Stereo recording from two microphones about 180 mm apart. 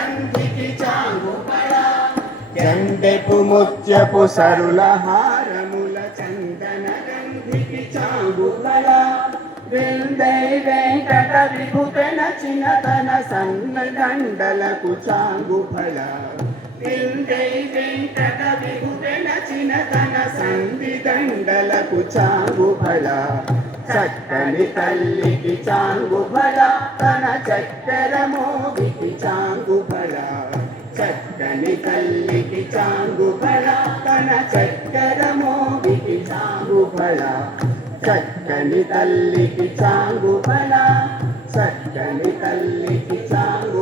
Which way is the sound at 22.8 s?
25° right (ahead or behind).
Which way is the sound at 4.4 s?
15° right (ahead or behind).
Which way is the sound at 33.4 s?
45° right (ahead or behind).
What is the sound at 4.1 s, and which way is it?
Music, centre (ahead or behind).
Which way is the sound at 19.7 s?
55° right (ahead or behind).